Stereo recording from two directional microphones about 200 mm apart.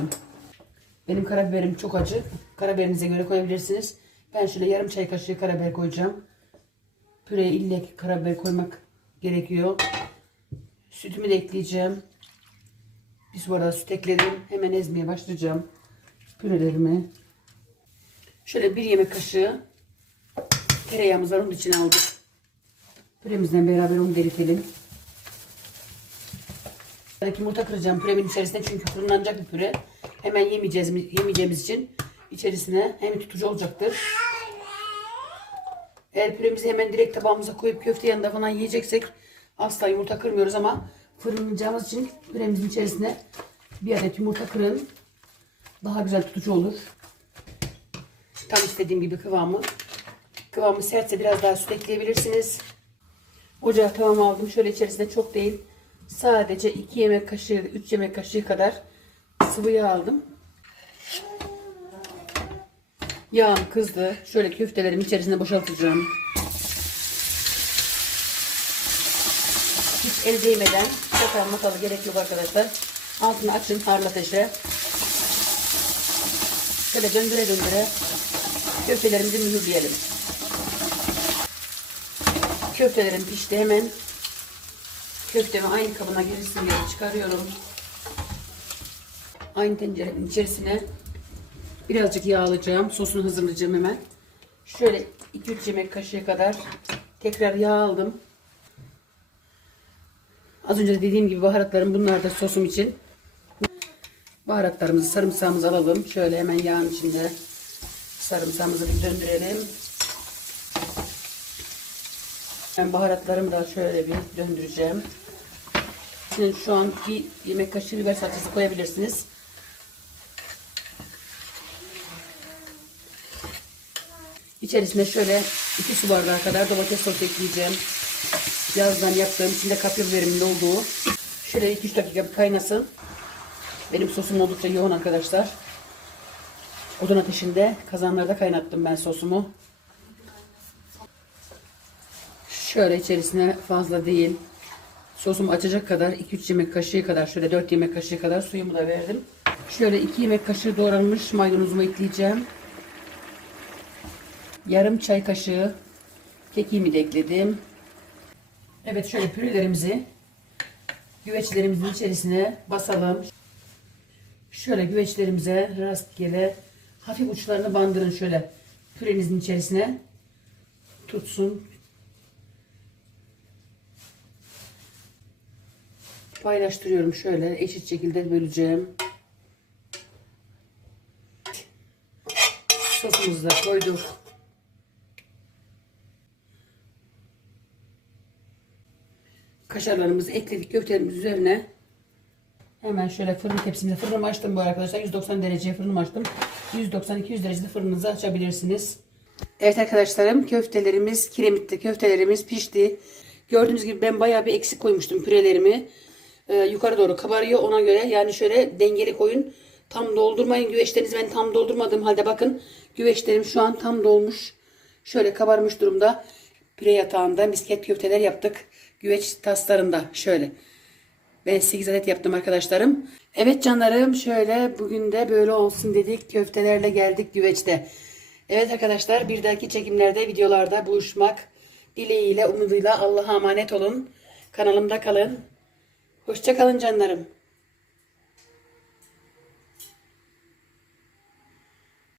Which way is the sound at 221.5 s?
Centre (ahead or behind).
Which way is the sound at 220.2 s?
Centre (ahead or behind).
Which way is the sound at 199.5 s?
Centre (ahead or behind).